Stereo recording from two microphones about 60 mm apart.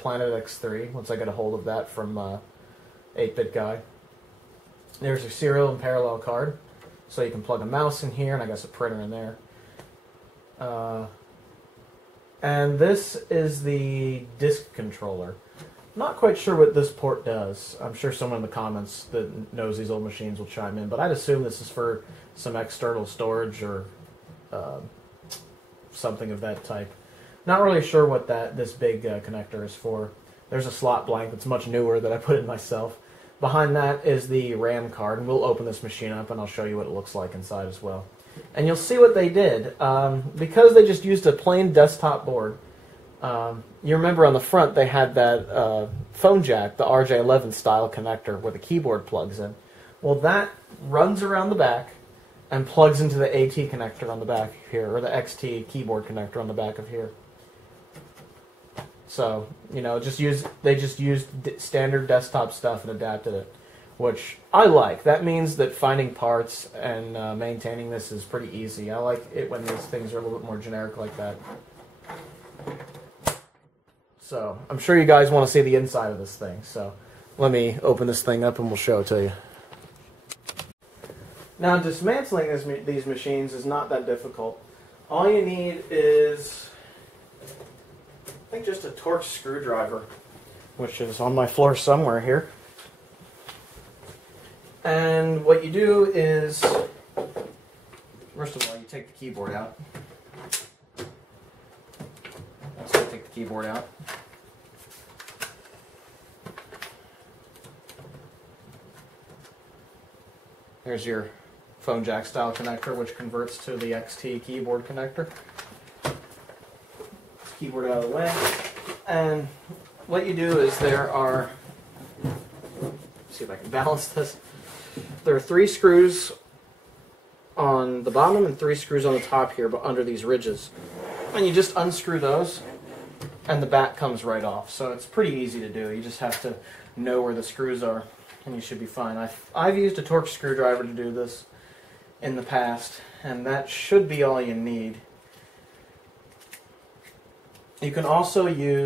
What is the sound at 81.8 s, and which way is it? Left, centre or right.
Speech, centre.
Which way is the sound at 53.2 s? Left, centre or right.
Centre.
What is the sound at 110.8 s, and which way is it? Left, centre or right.
Speech, centre.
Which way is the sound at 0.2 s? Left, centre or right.
Centre.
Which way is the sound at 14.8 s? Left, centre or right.
Centre.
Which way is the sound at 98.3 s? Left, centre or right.
Centre.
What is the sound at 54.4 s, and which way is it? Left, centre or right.
Speech, right.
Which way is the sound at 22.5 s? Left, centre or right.
Centre.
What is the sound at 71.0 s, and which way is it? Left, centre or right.
Speech, centre.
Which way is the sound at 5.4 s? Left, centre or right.
Centre.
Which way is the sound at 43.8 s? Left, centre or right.
Right.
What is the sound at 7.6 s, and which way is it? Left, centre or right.
Speech, centre.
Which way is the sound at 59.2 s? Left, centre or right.
Right.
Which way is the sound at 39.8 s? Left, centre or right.
Centre.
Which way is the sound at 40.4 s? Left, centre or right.
Right.